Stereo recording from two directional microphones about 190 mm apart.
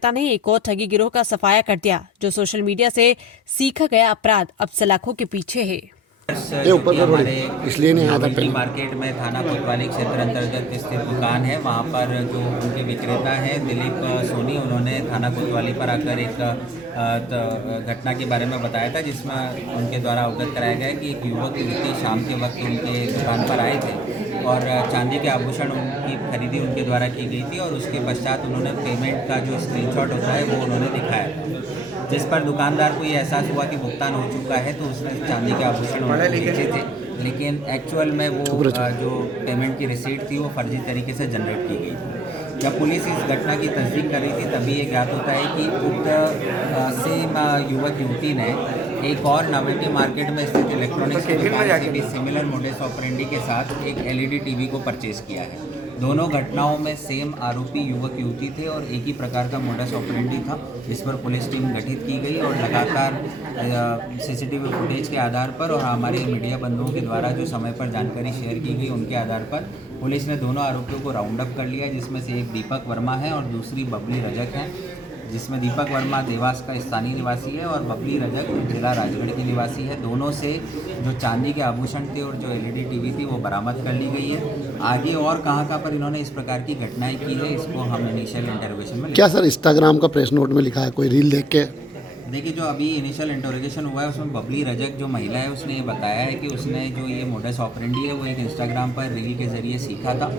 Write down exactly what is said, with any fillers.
ने एक और ठगी गिरोह का सफाया कर दिया, जो सोशल मीडिया से सीखा गया अपराध अब सलाखों के पीछे है। हमारे इसलिए नहीं आता पहले मार्केट में थाना कोतवाली क्षेत्र अंतर्गत स्थित दुकान है, वहाँ पर जो उनके विक्रेता हैं दिलीप सोनी, उन्होंने थाना कोतवाली पर आकर एक घटना के बारे में बताया था, जिसमें उनके द्वारा अवगत कराया गया कि एक युवक युवती शाम के वक्त उनके दुकान पर आए थे और चांदी के आभूषण उनकी खरीदी उनके द्वारा की गई थी और उसके पश्चात उन्होंने पेमेंट का जो स्क्रीनशॉट होता है वो उन्होंने दिखाया था, जिस पर दुकानदार को ये एहसास हुआ कि भुगतान हो चुका है, तो उसने चांदी के आभूषण बेचे थे, लेकिन एक्चुअल में वो जो पेमेंट की रिसीट थी वो फर्जी तरीके से जनरेट की गई थी। जब पुलिस इस घटना की तस्दीक कर रही थी तभी ये ज्ञात होता है कि उक्त सेम युवक युवती ने एक और नवेटी मार्केट में स्थित इलेक्ट्रॉनिक्स की दुकान से भी सिमिलर मोडस ऑपरेंडी के साथ एक एलईडी टीवी को परचेज किया है। दोनों घटनाओं में सेम आरोपी युवक युवती थे और एक ही प्रकार का मोडस ऑपरेंडी था, जिस पर पुलिस टीम गठित की गई और लगातार सीसीटीवी फुटेज के आधार पर और हमारे मीडिया बंधुओं के द्वारा जो समय पर जानकारी शेयर की गई उनके आधार पर पुलिस ने दोनों आरोपियों को राउंड अप कर लिया, जिसमें से एक दीपक वर्मा है और दूसरी बबली रजक है, जिसमें दीपक वर्मा देवास का स्थानीय निवासी है और बबली रजक जिला राजगढ़ की निवासी है। दोनों से जो चांदी के आभूषण थे और जो एलईडी टीवी थी वो बरामद कर ली गई है। आगे और कहाँ कहाँ पर इन्होंने इस प्रकार की घटनाएं की है, इसको हम इनिशियल इंटरोगेशन में क्या सर इंस्टाग्राम का प्रेस नोट में लिखा है, कोई रील देख के? देखिए, जो अभी इनिशियल इंटरोगेशन हुआ है उसमें बबली रजक जो महिला है उसने ये बताया है कि उसने जो ये मोडस ऑपरेंडी है वो एक इंस्टाग्राम पर रील के ज़रिए सीखा था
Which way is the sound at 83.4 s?
25° left (ahead or behind).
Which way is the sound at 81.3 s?
15° left (ahead or behind).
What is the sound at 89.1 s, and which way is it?
Speech, 25° left (ahead or behind).